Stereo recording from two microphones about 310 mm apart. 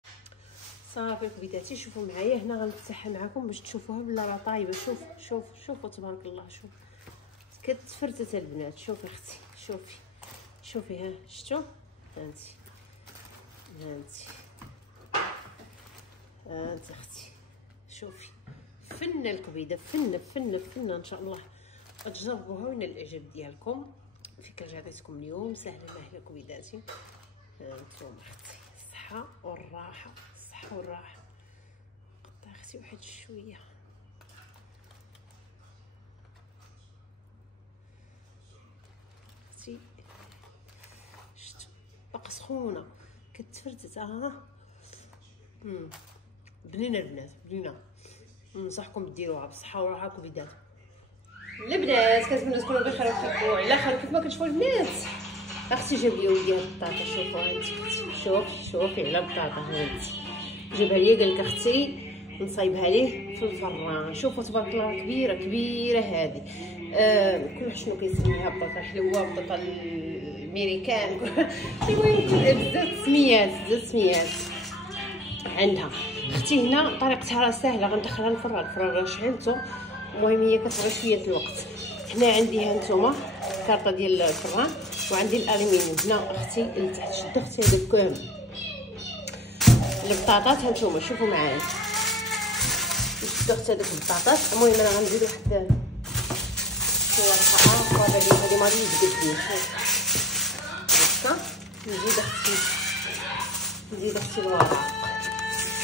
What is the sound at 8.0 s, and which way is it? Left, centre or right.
A woman's voice, centre.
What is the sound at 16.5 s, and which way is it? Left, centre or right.
Speech, centre.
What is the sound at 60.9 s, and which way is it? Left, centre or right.
A woman's voice, left.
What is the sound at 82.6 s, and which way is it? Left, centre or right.
Speech, left.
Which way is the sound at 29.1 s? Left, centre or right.
Left.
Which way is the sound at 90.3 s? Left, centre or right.
Left.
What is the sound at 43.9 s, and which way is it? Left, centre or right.
A woman's voice, left.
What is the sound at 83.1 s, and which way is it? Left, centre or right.
Music, centre.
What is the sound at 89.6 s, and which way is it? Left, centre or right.
Music, centre.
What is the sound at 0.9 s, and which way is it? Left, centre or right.
Speech, centre.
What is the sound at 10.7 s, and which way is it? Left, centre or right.
A woman's voice, left.